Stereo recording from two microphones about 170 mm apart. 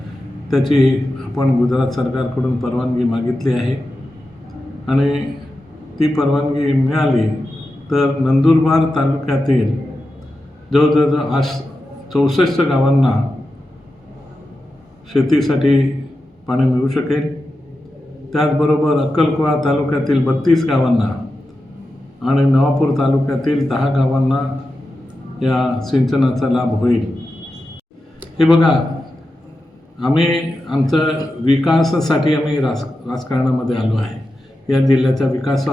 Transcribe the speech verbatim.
त्याची आपण गुजरात सरकारकडून परवानगी मागितली आहे आणि ती परवानगी मिळाली तर नंदुरबार तालुक्यातील जवळजवळ आज चौसष्ट गावांना शेतीसाठी पाणी मिळू शकेल. त्याचबरोबर अक्कलकोवा तालुक्यातील बत्तीस गावांना आणि नवापूर तालुक्यातील दहा गावांना या सिंचनाचा लाभ होईल. हे बघा, आम्ही आमच्या विकासासाठी आम्ही राज राजकारणामध्ये आलो आहे. या जिल्ह्याच्या विकासा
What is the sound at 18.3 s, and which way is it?
A man's voice, centre (ahead or behind).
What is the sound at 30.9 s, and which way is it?
A man's voice, 25° left (ahead or behind).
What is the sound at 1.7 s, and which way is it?
A man's voice, centre (ahead or behind).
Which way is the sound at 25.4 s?
Centre (ahead or behind).